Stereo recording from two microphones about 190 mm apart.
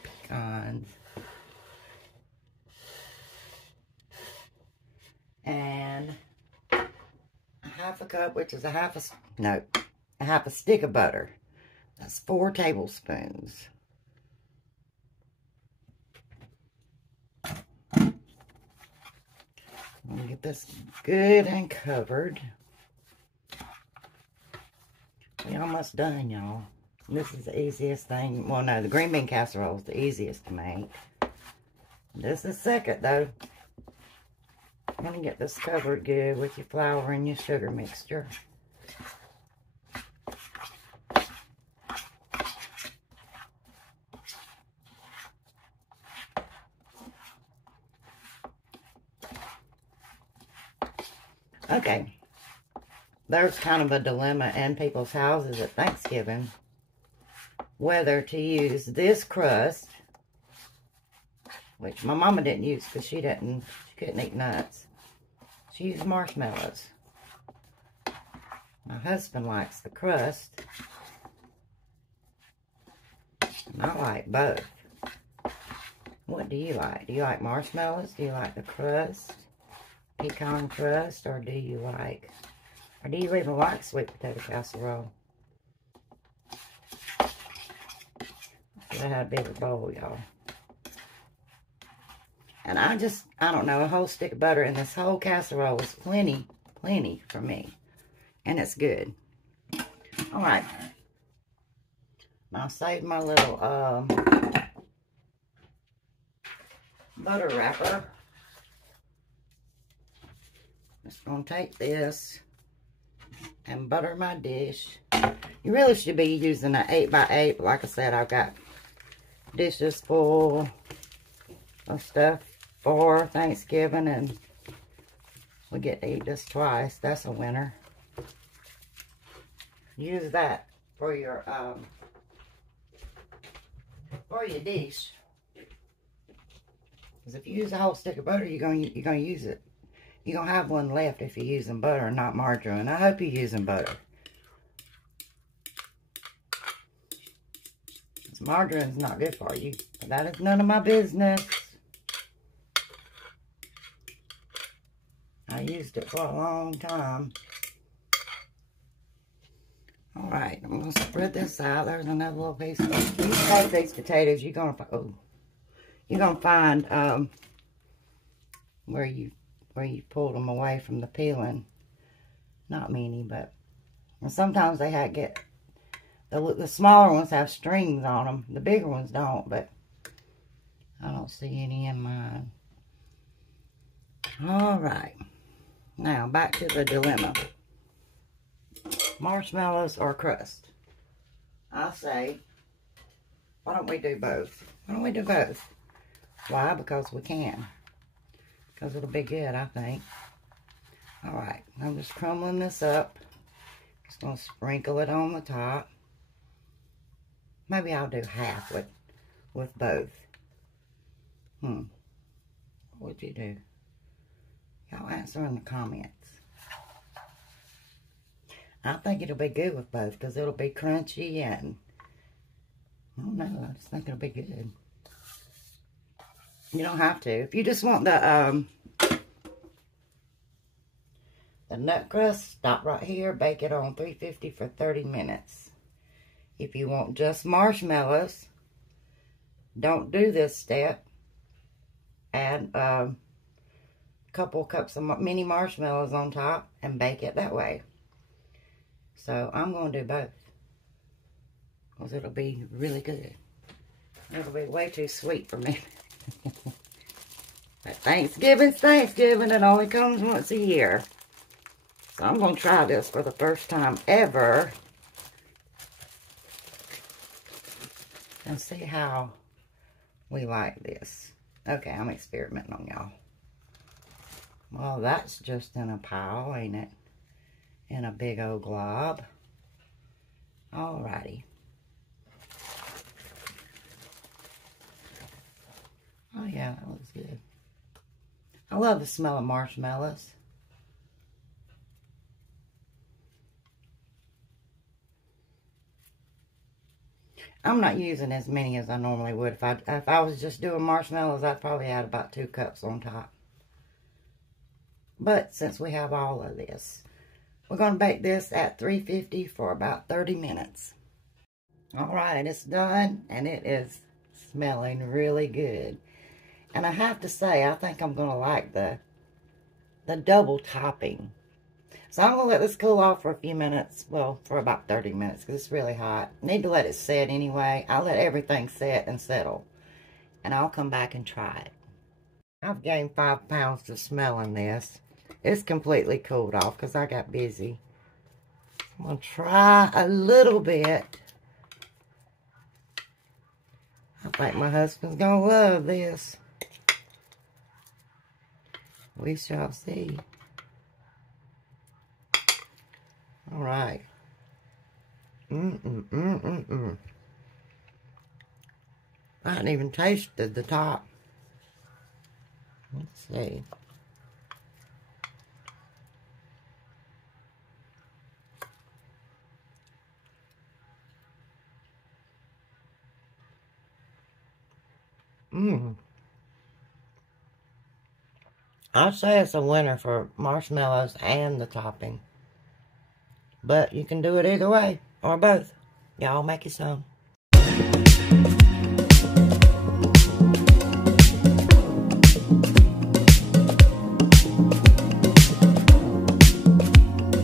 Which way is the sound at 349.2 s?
50° right (ahead or behind).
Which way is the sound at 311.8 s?
45° right (ahead or behind).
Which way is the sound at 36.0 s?
45° left (ahead or behind).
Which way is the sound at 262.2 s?
55° left (ahead or behind).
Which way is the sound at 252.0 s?
50° left (ahead or behind).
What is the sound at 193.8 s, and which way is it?
Speech, 55° left (ahead or behind).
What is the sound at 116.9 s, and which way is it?
Speech, 50° left (ahead or behind).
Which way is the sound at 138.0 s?
45° left (ahead or behind).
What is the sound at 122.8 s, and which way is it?
Speech, 45° left (ahead or behind).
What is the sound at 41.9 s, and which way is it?
Chopping, 5° left (ahead or behind).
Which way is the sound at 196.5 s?
45° left (ahead or behind).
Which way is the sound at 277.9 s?
45° left (ahead or behind).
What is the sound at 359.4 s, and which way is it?
Speech, 50° right (ahead or behind).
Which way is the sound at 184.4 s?
55° left (ahead or behind).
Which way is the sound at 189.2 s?
35° left (ahead or behind).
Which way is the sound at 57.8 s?
45° left (ahead or behind).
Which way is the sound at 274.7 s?
45° left (ahead or behind).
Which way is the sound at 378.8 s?
35° right (ahead or behind).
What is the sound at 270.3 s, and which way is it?
Speech, 45° left (ahead or behind).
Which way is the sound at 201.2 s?
45° left (ahead or behind).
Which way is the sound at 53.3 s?
45° left (ahead or behind).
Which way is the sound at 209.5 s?
45° left (ahead or behind).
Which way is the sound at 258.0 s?
55° left (ahead or behind).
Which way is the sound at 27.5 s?
45° left (ahead or behind).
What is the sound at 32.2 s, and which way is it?
Speech, 45° left (ahead or behind).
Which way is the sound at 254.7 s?
55° left (ahead or behind).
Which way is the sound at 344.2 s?
45° right (ahead or behind).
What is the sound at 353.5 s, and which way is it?
Speech, 50° right (ahead or behind).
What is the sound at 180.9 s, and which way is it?
Speech, 45° left (ahead or behind).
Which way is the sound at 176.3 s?
45° left (ahead or behind).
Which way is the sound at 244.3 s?
45° left (ahead or behind).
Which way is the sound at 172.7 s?
45° left (ahead or behind).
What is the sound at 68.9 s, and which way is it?
Speech, 45° left (ahead or behind).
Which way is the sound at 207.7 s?
45° left (ahead or behind).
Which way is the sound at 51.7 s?
45° left (ahead or behind).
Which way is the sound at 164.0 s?
40° left (ahead or behind).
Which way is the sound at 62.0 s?
45° left (ahead or behind).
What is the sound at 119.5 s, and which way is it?
Speech, 45° left (ahead or behind).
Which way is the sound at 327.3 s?
40° right (ahead or behind).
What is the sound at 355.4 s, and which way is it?
Speech, 40° right (ahead or behind).